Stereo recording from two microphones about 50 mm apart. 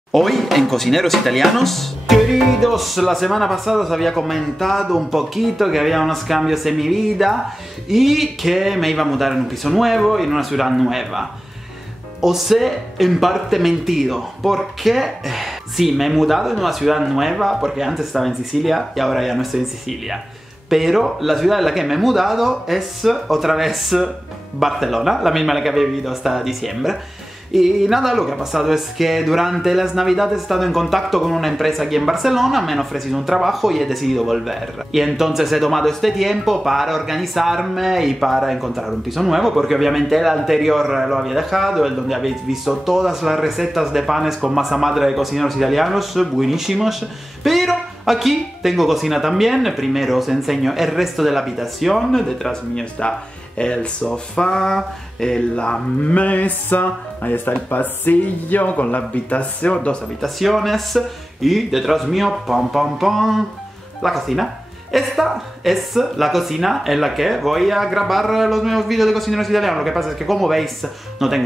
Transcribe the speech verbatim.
Hoy en Cocineros Italianos. Queridos, la semana pasada os había comentado un poquito que había unos cambios en mi vida y que me iba a mudar en un piso nuevo y en una ciudad nueva. Os he en parte mentido, porque sí, me he mudado en una ciudad nueva porque antes estaba en Sicilia y ahora ya no estoy en Sicilia. Pero la ciudad en la que me he mudado es otra vez Barcelona, la misma en la que había vivido hasta diciembre. Y nada, lo que ha pasado es que durante las navidades he estado en contacto con una empresa aquí en Barcelona, me han ofrecido un trabajo y he decidido volver. Y entonces he tomado este tiempo para organizarme y para encontrar un piso nuevo, porque obviamente el anterior lo había dejado, el donde habéis visto todas las recetas de panes con masa madre de Cocineros Italianos, buenísimos. Pero aquí tengo cocina también. Primero os enseño el resto de la habitación. Detrás mío está el sofá, la mesa, ahí está el pasillo con la habitación, dos habitaciones, y detrás mío, pam pam pam, la cocina. Esta es la cocina en la que voy a grabar los nuevos vídeos de Cocineros Italianos. Lo que pasa es que, como veis, no tengo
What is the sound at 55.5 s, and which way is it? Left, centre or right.
Speech, centre.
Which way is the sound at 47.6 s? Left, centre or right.
Centre.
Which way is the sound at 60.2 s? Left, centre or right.
Centre.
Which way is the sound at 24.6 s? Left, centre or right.
Centre.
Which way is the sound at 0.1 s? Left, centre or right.
Centre.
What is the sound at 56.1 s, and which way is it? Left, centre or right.
Speech, left.